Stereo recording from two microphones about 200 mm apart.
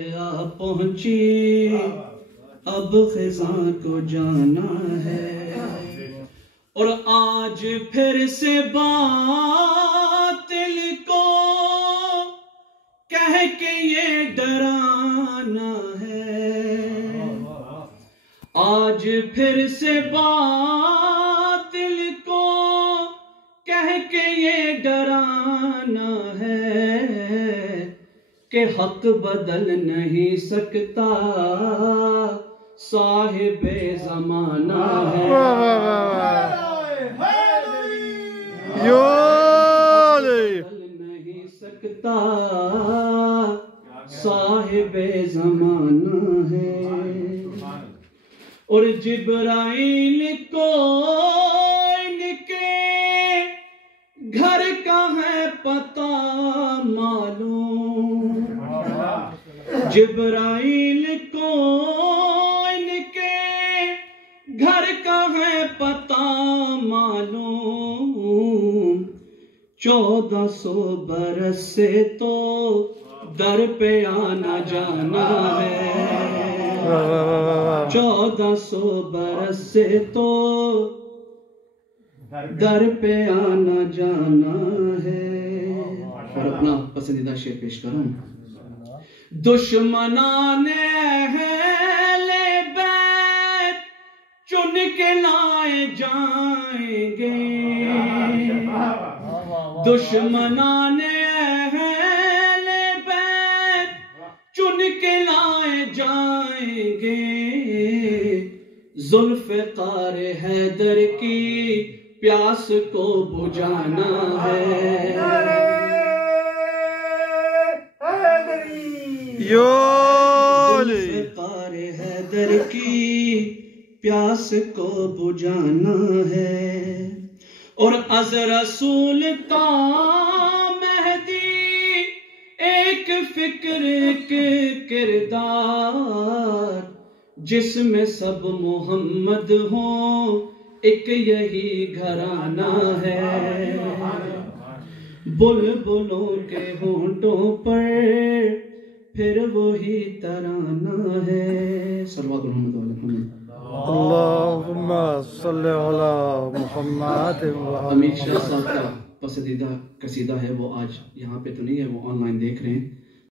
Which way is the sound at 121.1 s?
50° right (ahead or behind).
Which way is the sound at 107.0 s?
50° right (ahead or behind).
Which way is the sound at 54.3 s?
50° right (ahead or behind).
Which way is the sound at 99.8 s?
50° right (ahead or behind).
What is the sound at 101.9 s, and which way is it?
Female singing, 50° right (ahead or behind).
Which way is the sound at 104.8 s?
50° right (ahead or behind).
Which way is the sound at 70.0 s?
50° right (ahead or behind).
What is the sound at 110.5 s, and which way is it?
Speech, 50° right (ahead or behind).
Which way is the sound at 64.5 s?
50° right (ahead or behind).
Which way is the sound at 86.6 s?
50° right (ahead or behind).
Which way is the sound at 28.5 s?
50° right (ahead or behind).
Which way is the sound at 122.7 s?
50° right (ahead or behind).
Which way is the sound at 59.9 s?
50° right (ahead or behind).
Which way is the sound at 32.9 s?
50° right (ahead or behind).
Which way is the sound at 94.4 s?
50° right (ahead or behind).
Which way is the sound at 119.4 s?
5° right (ahead or behind).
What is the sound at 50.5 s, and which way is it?
Female singing, 50° right (ahead or behind).